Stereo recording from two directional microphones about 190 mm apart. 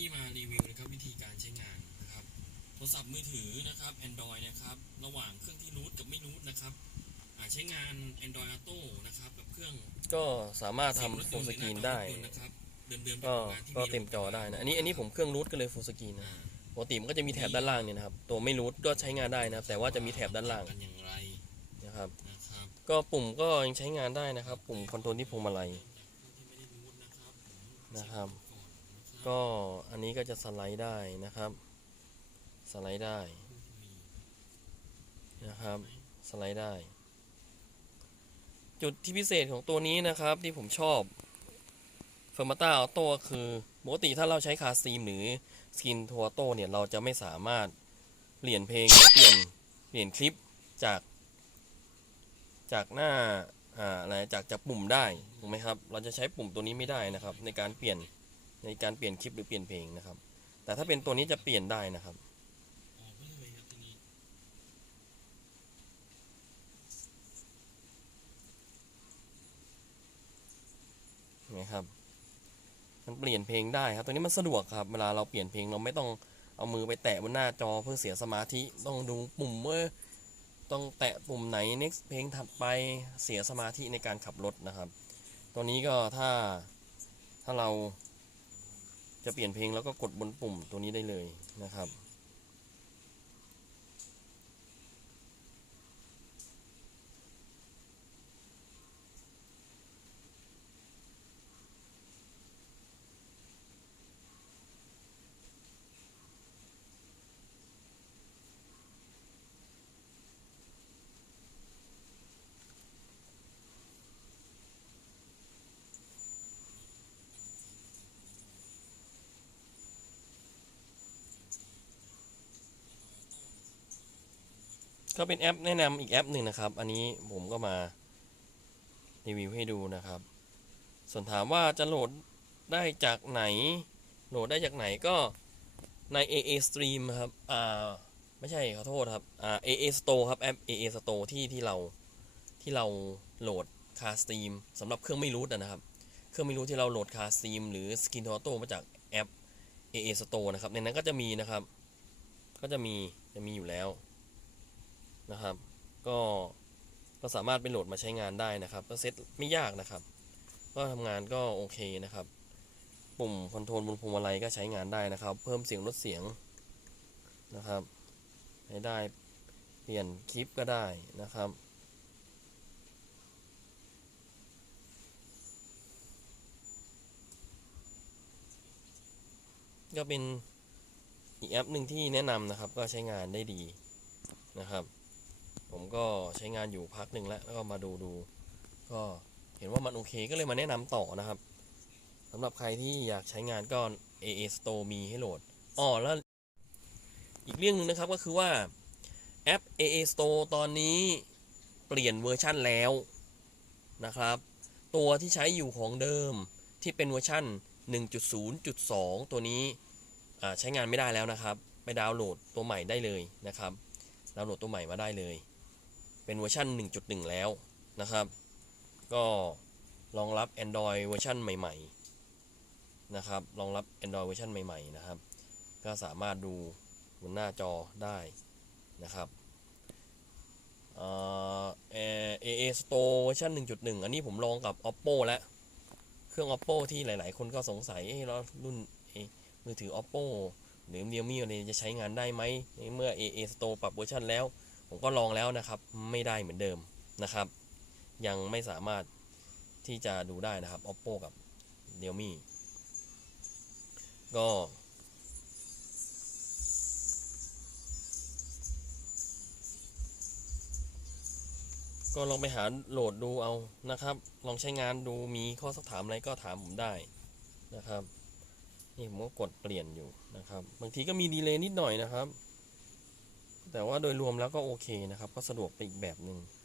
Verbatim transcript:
ที่มารีวิวนะครับวิธีการใช้งานนะครับโทรศัพท์มือถือนะครับ Android นะครับระหว่างเครื่องที่รูทกับไม่รูทนะครับใช้งาน Android Auto นะครับกับเครื่องก็สามารถทำฟูลสกรีนได้ก็ก็เต็มจอได้นะอันนี้อันนี้ผมเครื่องรูทก็เลยฟูลสกรีนนะปกติมันก็จะมีแถบด้านล่างเนี่ยนะครับตัวไม่รูทก็ใช้งานได้นะครับแต่ว่าจะมีแถบด้านล่างนะครับก็ปุ่มก็ยังใช้งานได้นะครับปุ่มคอนโทรลที่พวงมาลัยนะครับก็อันนี้ก็จะสไลด์ได้นะครับสไลด์ได้นะครับสไลด์ได้จุดที่พิเศษของตัวนี้นะครับที่ผมชอบเฟอร์มาต้าออโต้คือปกติถ้าเราใช้คาซีมหรือสกินทัวร์โต้เนี่ยเราจะไม่สามารถเปลี่ยนเพลงเปลี่ยนเปลี่ยนคลิปจากจากหน้าอ่าอะไรจากจากปุ่มได้ถูกไหมครับเราจะใช้ปุ่มตัวนี้ไม่ได้นะครับในการเปลี่ยนในการเปลี่ยนคลิปหรือเปลี่ยนเพลงนะครับแต่ถ้าเป็นตัวนี้จะเปลี่ยนได้นะครับนะครับมันเปลี่ยนเพลงได้ครับตัวนี้มันสะดวกครับเวลาเราเปลี่ยนเพลงเราไม่ต้องเอามือไปแตะบนหน้าจอเพื่อเสียสมาธิต้องดูปุ่มว่าต้องแตะปุ่มไหน next เพลงถัดไปเสียสมาธิในการขับรถนะครับตัวนี้ก็ถ้าถ้าเราจะเปลี่ยนเพลงแล้วก็กดบนปุ่มตัวนี้ได้เลยนะครับก็เป็นแอปแนะนำอีกแอปหนึ่งนะครับอันนี้ผมก็มารีวิวให้ดูนะครับส่วนถามว่าจะโหลดได้จากไหนโหลดได้จากไหนก็ใน เอ เอ Stream ครับอ่าไม่ใช่ขอโทษครับอ่า เอ เอ Store ครับแอป เอ เอ Store ที่ที่เราที่เราโหลดคาสตรีมสำหรับเครื่องไม่รูทนะครับเครื่องไม่รูทที่เราโหลดคาสตรีมหรือสกินทอร์โต้มาจากแอป เอ เอ Store นะครับในนั้นก็จะมีนะครับก็จะมีจะมีอยู่แล้วนะครับก็ก็สามารถไปโหลดมาใช้งานได้นะครับก็เซตไม่ยากนะครับก็ทำงานก็โอเคนะครับปุ่มคอนโทรลบนพวงมาลัยก็ใช้งานได้นะครับเพิ่มเสียงลดเสียงนะครับให้ได้เปลี่ยนคลิปก็ได้นะครับก็เป็นอีกแอปหนึ่งที่แนะนำนะครับก็ใช้งานได้ดีนะครับผมก็ใช้งานอยู่พักหนึ่งแล้วแล้วก็มาดูดูก็เห็นว่ามันโอเคก็เลยมาแนะนำต่อนะครับสำหรับใครที่อยากใช้งานก็ เอ เอ Store มีให้โหลดอ๋อแล้วอีกเรื่องนึงนะครับก็คือว่าแอป เอ เอ Store ตอนนี้เปลี่ยนเวอร์ชันแล้วนะครับตัวที่ใช้อยู่ของเดิมที่เป็นเวอร์ชัน หนึ่งจุดศูนย์จุดสอง ตัวนี้ใช้งานไม่ได้แล้วนะครับไปดาวน์โหลดตัวใหม่ได้เลยนะครับดาวน์โหลดตัวใหม่มาได้เลยเป็นเวอร์ชัน หนึ่งจุดหนึ่ง แล้วนะครับก็รองรับ Android เวอร์ชันใหม่ๆนะครับรองรับ Android เวอร์ชันใหม่ๆนะครับก็สามารถดูบนหน้าจอได้นะครับเอ่อ เอ เอ Store เวอร์ชัน หนึ่งจุดหนึ่ง อันนี้ผมลองกับ Oppo แล้วเครื่อง Oppo ที่หลายๆคนก็สงสัยเอ๊ะแล้วรุ่นมือถือ Oppo หรือ Realme อะไรจะใช้งานได้ไหมเมื่อ เอ เอ Store ปรับเวอร์ชันแล้วผมก็ลองแล้วนะครับไม่ได้เหมือนเดิมนะครับยังไม่สามารถที่จะดูได้นะครับ Oppo กับ Realme ก็ก็ลองไปหาโหลดดูเอานะครับลองใช้งานดูมีข้อสักถามอะไรก็ถามผมได้นะครับนี่ผมก็กดเปลี่ยนอยู่นะครับบางทีก็มีดีเลย์นิดหน่อยนะครับแต่ว่าโดยรวมแล้วก็โอเคนะครับก็สะดวกไปอีกแบบหนึ่ง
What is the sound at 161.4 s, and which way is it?
Speech, centre (ahead or behind).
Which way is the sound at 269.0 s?
Centre (ahead or behind).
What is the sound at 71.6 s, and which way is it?
Speech, 15° right (ahead or behind).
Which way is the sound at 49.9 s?
5° right (ahead or behind).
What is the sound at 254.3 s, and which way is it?
Speech, 5° left (ahead or behind).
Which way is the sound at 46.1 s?
15° right (ahead or behind).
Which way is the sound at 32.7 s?
5° right (ahead or behind).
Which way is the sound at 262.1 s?
Centre (ahead or behind).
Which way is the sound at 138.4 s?
10° left (ahead or behind).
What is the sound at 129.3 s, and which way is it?
Speech, 5° right (ahead or behind).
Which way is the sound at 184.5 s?
Centre (ahead or behind).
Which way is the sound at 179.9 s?
Centre (ahead or behind).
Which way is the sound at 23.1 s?
Centre (ahead or behind).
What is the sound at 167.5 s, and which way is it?
Speech, 10° right (ahead or behind).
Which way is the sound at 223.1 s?
5° left (ahead or behind).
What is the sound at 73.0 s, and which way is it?
Speech, 15° right (ahead or behind).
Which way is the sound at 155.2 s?
5° right (ahead or behind).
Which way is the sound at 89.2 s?
10° right (ahead or behind).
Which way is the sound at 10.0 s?
10° left (ahead or behind).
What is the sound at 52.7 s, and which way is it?
Speech, 10° right (ahead or behind).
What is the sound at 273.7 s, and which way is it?
Speech, 15° right (ahead or behind).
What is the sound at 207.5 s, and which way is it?
Speech, centre (ahead or behind).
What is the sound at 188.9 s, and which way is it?
Speech, 15° left (ahead or behind).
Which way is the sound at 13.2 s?
10° left (ahead or behind).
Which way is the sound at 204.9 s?
5° left (ahead or behind).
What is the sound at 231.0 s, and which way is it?
Speech, 5° left (ahead or behind).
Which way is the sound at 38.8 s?
10° right (ahead or behind).